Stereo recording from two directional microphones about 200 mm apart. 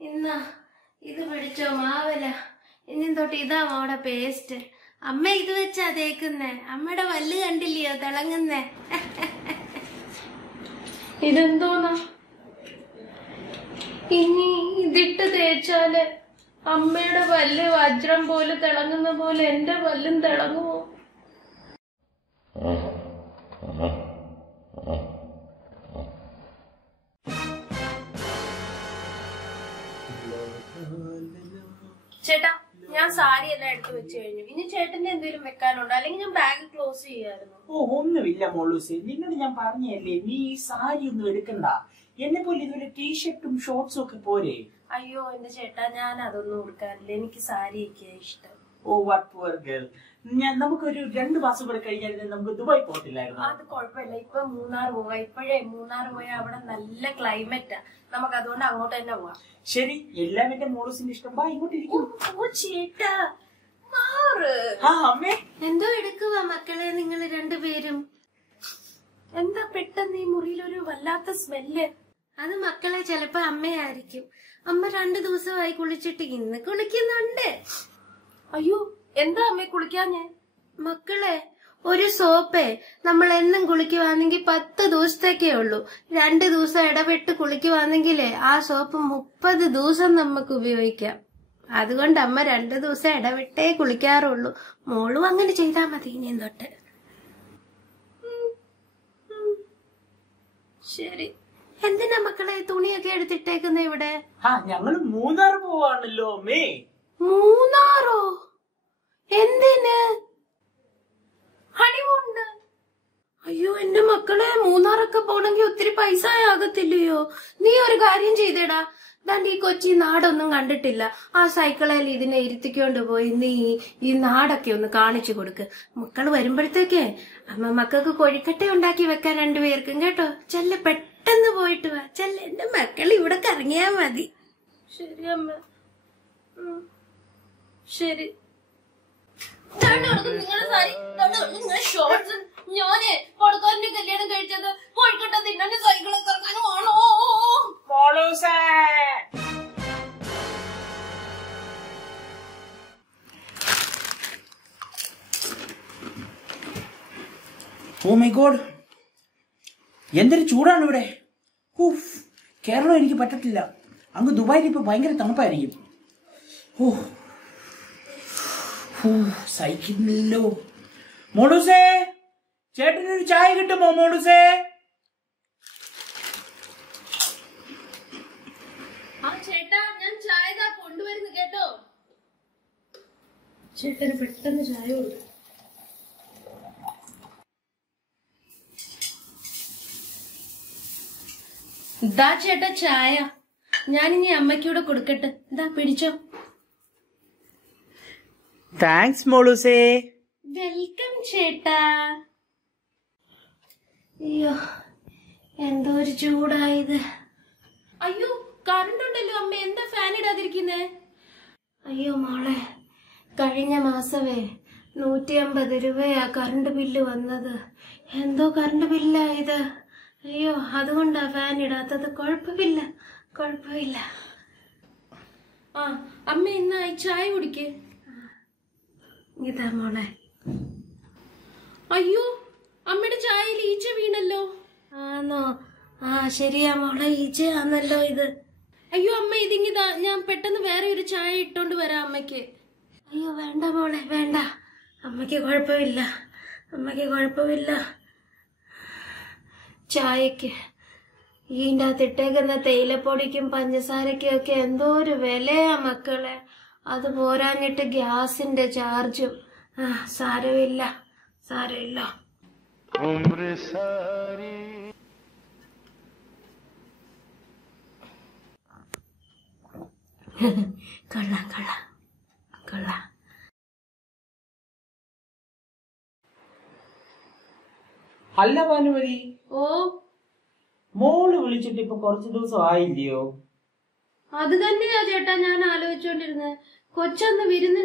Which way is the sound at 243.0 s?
20° right (ahead or behind).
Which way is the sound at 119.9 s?
15° right (ahead or behind).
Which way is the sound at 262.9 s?
Centre (ahead or behind).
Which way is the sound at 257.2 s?
10° right (ahead or behind).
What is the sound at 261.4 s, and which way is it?
A woman's voice, 10° right (ahead or behind).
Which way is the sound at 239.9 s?
30° right (ahead or behind).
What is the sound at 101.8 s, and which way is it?
A woman's voice, 15° right (ahead or behind).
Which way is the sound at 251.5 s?
15° right (ahead or behind).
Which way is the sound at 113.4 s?
5° right (ahead or behind).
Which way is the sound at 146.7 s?
Centre (ahead or behind).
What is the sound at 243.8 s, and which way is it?
A woman's voice, 10° right (ahead or behind).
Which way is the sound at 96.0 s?
10° right (ahead or behind).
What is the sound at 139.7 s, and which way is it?
A woman's voice, 5° right (ahead or behind).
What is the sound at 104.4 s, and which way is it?
Speech, centre (ahead or behind).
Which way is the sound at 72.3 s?
15° right (ahead or behind).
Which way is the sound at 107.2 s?
15° right (ahead or behind).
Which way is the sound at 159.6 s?
5° right (ahead or behind).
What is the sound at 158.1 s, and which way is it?
A woman's voice, 5° right (ahead or behind).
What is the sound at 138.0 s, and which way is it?
A woman's voice, 5° right (ahead or behind).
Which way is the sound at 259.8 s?
10° right (ahead or behind).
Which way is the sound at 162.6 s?
5° right (ahead or behind).